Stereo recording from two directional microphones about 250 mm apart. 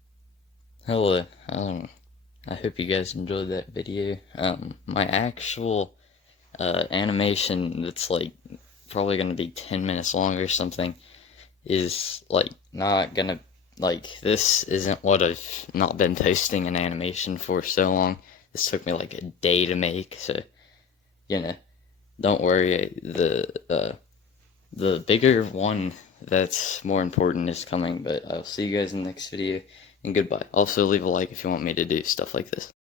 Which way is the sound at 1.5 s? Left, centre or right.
Left.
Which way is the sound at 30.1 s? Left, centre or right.
Left.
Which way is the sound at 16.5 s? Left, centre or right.
Left.